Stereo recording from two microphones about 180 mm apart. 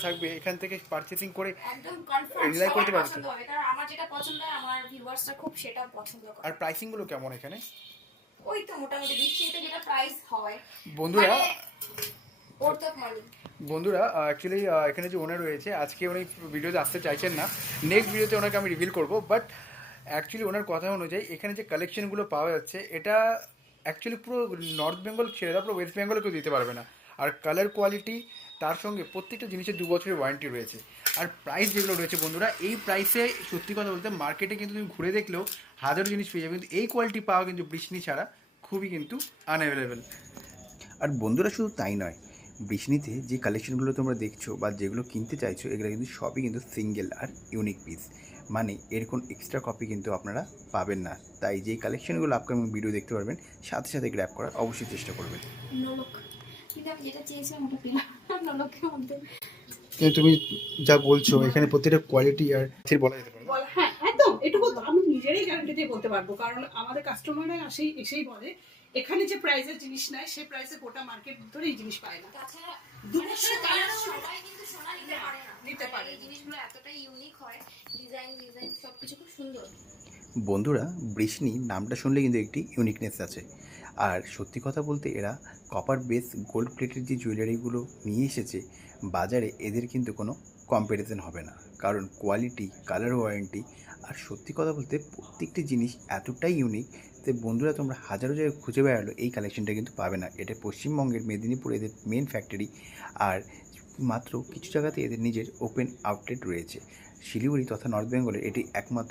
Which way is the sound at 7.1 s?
10° left (ahead or behind).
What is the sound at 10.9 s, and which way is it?
Speech, 10° left (ahead or behind).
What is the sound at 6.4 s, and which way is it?
Speech, 20° left (ahead or behind).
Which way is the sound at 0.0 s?
5° left (ahead or behind).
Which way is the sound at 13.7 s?
5° left (ahead or behind).